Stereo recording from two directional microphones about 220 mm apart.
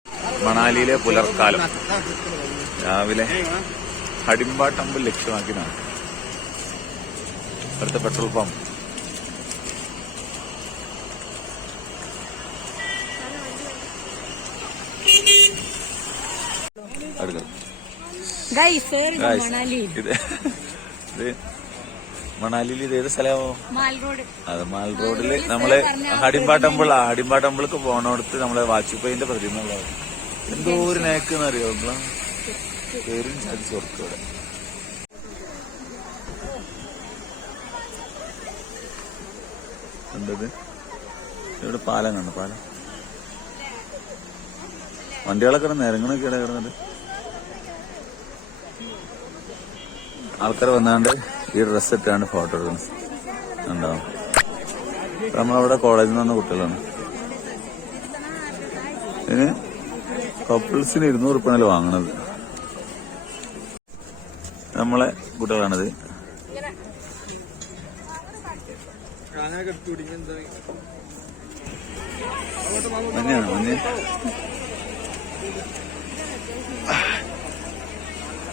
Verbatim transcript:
മണാലിയിലെ പുലർക്കാലം രാവിലെ ഹഡിംബ ടെമ്പിൾ ലക്ഷ്യമാക്കിയാണ് അടുത്ത petrol pump. മണാലിയിൽ ഇത് ഏത് സ്ഥലമോ? അത് മാൽ റോഡില് നമ്മള് ഹഡിംബ ടെമ്പിൾ ഹഡിംബ ടെമ്പിൾക്ക് പോണോടത്ത് നമ്മളെ വാജ്പേയിന്റെ പ്രതിമ ഉള്ളത്. എന്തോ ഒരു നേക്കെന്ന് അറിയോ നമ്മളെ പേരും സാധിച്ചു കൊടുക്കും ഇവിടെ. എന്തത് ഇവിടെ പാലം കണ്ടു, പാലം വണ്ടികളൊക്കെ കിടന്ന് ഇറങ്ങണൊക്കെ ഇവിടെ കിടന്നിട്ട് ആൾക്കാർ വന്നാണ്ട് ഈ ഡ്രസ് ഇട്ടാണ്ട് ഫോട്ടോ എടുക്കുന്നത് ഉണ്ടാവും. നമ്മളവിടെ കോളേജിൽ നിന്ന് വന്ന കുട്ടികളാണ്. ഇതിന് കപ്പിൾസിന് ഇരുന്നൂറ് ഉറുപ്പികയാണ് വാങ്ങണത്. നമ്മളെ കുട്ടികളാണിത്. മഞ്ഞാണ് മഞ്ഞ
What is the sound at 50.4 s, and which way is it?
A man's voice, 20° left (ahead or behind).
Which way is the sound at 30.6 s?
Centre (ahead or behind).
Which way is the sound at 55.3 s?
15° left (ahead or behind).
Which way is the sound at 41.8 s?
15° left (ahead or behind).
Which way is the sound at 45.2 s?
15° left (ahead or behind).